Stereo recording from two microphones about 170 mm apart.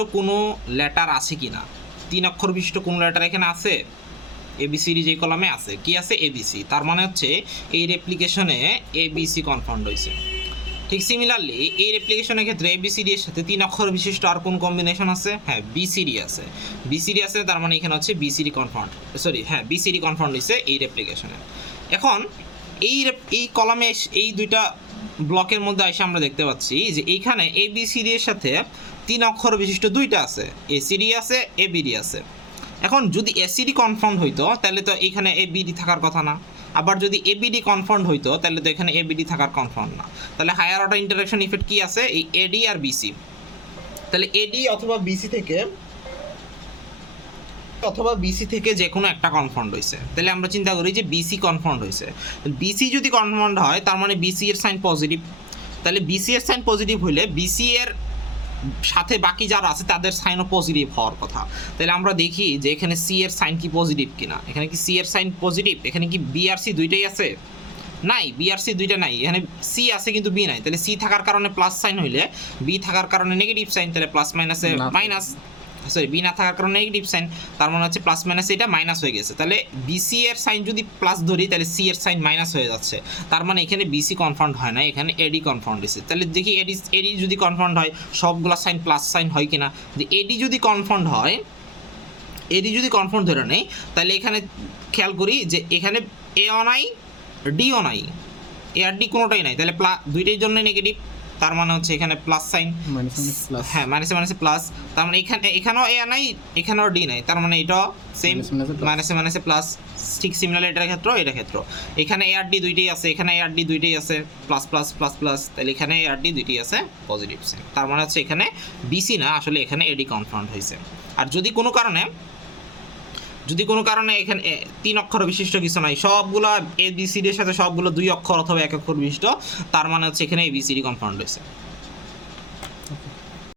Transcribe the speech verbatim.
কোনো লেটার আছে কি না, তিন অক্ষর বিশিষ্ট কোনো লেটার এখানে আছে? এবিসিডি যে কলামে আছে, কি আছে? এবিসি। তার মানে হচ্ছে এই রেপ্লিকেশনে এবিসি কনফাউন্ড হয়েছে। ঠিক সিমিলারলি এই রেপ্লিকেশনের ক্ষেত্রে এবিসিডি এর সাথে তিন অক্ষর বিশিষ্ট আর কোন কম্বিনেশন আছে? হ্যাঁ, বিসিডি আছে। বিসিডি আছে, তার মানে এখানে হচ্ছে বিসিডি কনফাউন্ড, সরি হ্যাঁ বিসিডি কনফাউন্ড হয়েছে এই রেপ্লিকেশনে। এখন এই এই কলামে এই দুইটা ব্লকের মধ্যে এসে আমরা দেখতে পাচ্ছি যে এইখানে এবিসিডি এর সাথে তিন অক্ষর বিশিষ্ট দুইটা আছে, এসিডি আছে, এবিডি আছে। এখন যদি এসিডি কনফাউন্ড হইতো তাহলে তো এইখানে এবিডি থাকার কথা না, আবার যদি এবিডি কনফাউন্ড হইতো তাহলে তো এখানে এবিডি থাকার কনফাউন্ড না। তাহলে হায়ার অর্ডার ইন্টারাকশন ইফেক্ট কি আছে? এই এডি আর বিসি। তাহলে এডি অথবা বিসি থেকে অথবা বিসি থেকে যে কোনো একটা কনফাউন্ড হয়েছে। তাহলে আমরা চিন্তা করি যে বিসি কনফাউন্ড হয়েছে। বিসি যদি কনফাউন্ড হয় তার মানে বিসি এর সাইন পজিটিভ। তাহলে বিসি এর সাইন পজিটিভ হইলে বিসি এর সাথে বাকি যারা আছে তাদের সাইনও পজিটিভ হওয়ার কথা। তাহলে আমরা দেখি যে এখানে সি এর সাইন কি পজিটিভ কিনা। এখানে কি সি এর সাইন পজিটিভ? এখানে কি বি আর সি দুইটাই আছে? নাই, বি আর সি দুইটা নাই। এখানে সি আছে কিন্তু বি নাই। তাহলে সি থাকার কারণে প্লাস সাইন হইলে বি থাকার কারণে নেগেটিভ সাইন, তাহলে প্লাস মাইনাসে মাইনাস, সরি বি না থাকার কারণে নেগেটিভ সাইন, তার মানে হচ্ছে প্লাস মাইনাস এটা মাইনাস হয়ে গেছে। তাহলে বিসি এর সাইন যদি প্লাস ধরি তাহলে সি এর সাইন মাইনাস হয়ে যাচ্ছে। তার মানে এখানে বিসি কনফাউন্ড হয় না, এখানে এডি কনফাউন্ড হয়েছে। তাহলে দেখি এডি এডি যদি কনফাউন্ড হয় সবগুলো সাইন প্লাস সাইন হয় কিনা। যে এডি যদি কনফাউন্ড হয়, এডি যদি কনফাউন্ড ধরে নেই তাহলে এখানে খেয়াল করি যে এখানে এও নাই, ডিও নাই, এ আর ডি কোনোটাই নাই। তাহলে প্লাস দুইটার জন্য নেগেটিভ, তার মানে হচ্ছে এখানে প্লাস সাইন, হ্যাঁ মাইনাসে মাইনাসে প্লাস। তার মানে এখানে এখানেও এ নাই, এখানেও ডি নাই, তার মানে এটাও সেম মাইনাসে মাইনাসে প্লাস। ঠিক সিমিলার এটার ক্ষেত্রে এটার ক্ষেত্রে এখানে এ আর ডি দুইটাই আছে, এখানে এ আর ডি দুইটাই আছে, প্লাস প্লাস প্লাস প্লাস। তাহলে এখানে এ আর ডি দুইটাই আছে পজিটিভ সাইন। তার মানে হচ্ছে এখানে বিসি না, আসলে এখানে এডি কনফাউন্ড হয়েছে। আর যদি কোনো কারণে যদি কোনো কারণে এখানে তিন অক্ষর বিশিষ্ট কিছু নাই, সবগুলো এ বি সি ডির সাথে সবগুলো দুই অক্ষর অথবা এক অক্ষর বিশিষ্ট, তার মানে হচ্ছে এখানে এ বি সি ডি কনফাউন্ড হয়েছে।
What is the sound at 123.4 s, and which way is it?
A man's voice, 60° right (ahead or behind).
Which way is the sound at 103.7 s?
60° right (ahead or behind).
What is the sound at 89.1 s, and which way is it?
Speech, 65° right (ahead or behind).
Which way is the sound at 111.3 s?
65° right (ahead or behind).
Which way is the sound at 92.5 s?
60° right (ahead or behind).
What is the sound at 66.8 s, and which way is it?
A woman's voice, 55° right (ahead or behind).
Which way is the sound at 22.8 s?
55° right (ahead or behind).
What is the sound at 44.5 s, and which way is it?
Speech, 65° right (ahead or behind).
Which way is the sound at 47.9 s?
30° right (ahead or behind).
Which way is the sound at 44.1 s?
70° right (ahead or behind).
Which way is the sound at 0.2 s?
60° right (ahead or behind).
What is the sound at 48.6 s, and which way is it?
Speech, 65° right (ahead or behind).